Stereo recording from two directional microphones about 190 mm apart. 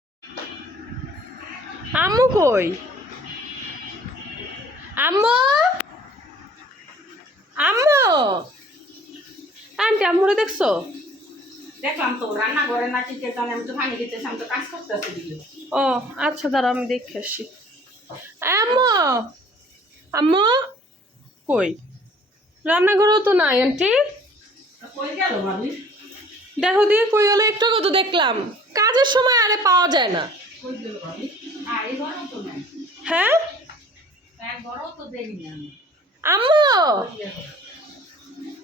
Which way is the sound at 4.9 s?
10° right (ahead or behind).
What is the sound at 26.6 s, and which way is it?
A woman's voice, 5° right (ahead or behind).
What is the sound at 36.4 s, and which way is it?
A woman's voice, 25° right (ahead or behind).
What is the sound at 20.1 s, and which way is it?
A woman's voice, 20° right (ahead or behind).